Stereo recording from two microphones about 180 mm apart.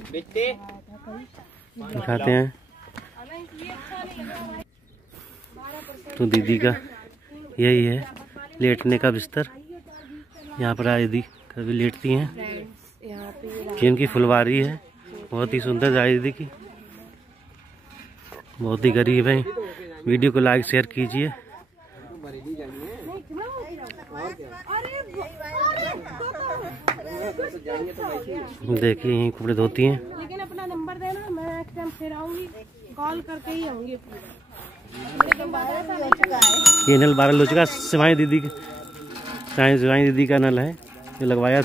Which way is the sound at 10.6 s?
Centre (ahead or behind).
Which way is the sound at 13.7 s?
10° left (ahead or behind).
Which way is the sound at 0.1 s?
40° left (ahead or behind).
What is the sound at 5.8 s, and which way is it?
Speech, 10° left (ahead or behind).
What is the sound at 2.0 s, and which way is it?
Speech, 10° left (ahead or behind).